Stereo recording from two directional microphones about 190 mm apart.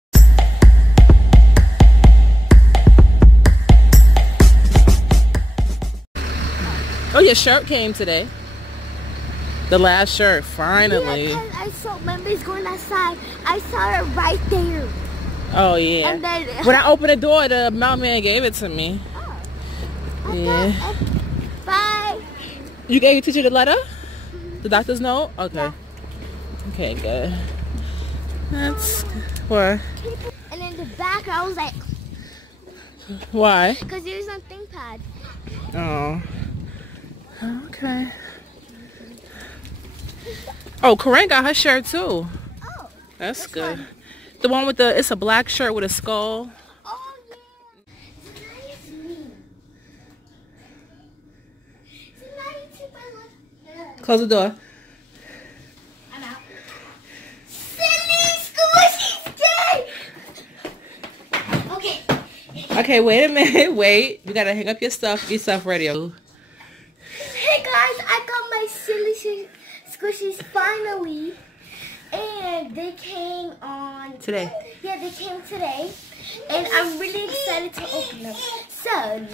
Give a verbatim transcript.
Oh, your shirt came today. The last shirt, finally. Yeah, I saw, remember it's going outside. I saw it right there. Oh, yeah. And then, when I opened the door, the mailman gave it to me. Oh. Yeah. Thought, bye. You gave your teacher the letter? Mm-hmm. The doctor's note? Okay. Yeah. Okay, good. That's what? And in the back, I was like... Why? Because there's no ThinkPad. Oh. Okay. Oh, Corinne got her shirt too. Oh. That's good. One? The one with the, it's a black shirt with a skull. Oh, yeah. It's nice. It's nice. Close the door. I'm out. Silly squishy's dead. Okay. Okay, wait a minute. Wait. You gotta hang up your stuff. Get yourself ready. Hey guys, I got my silly squishies finally, and they came on today. Yeah, they came today, and I'm really excited to open them. So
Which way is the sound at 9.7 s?
25° left (ahead or behind).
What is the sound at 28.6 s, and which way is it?
Speech, 20° left (ahead or behind).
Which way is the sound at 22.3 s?
45° left (ahead or behind).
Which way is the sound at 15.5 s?
30° left (ahead or behind).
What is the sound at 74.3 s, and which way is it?
Speech, 5° left (ahead or behind).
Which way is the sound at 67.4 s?
10° left (ahead or behind).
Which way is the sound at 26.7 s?
30° left (ahead or behind).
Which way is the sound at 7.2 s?
25° left (ahead or behind).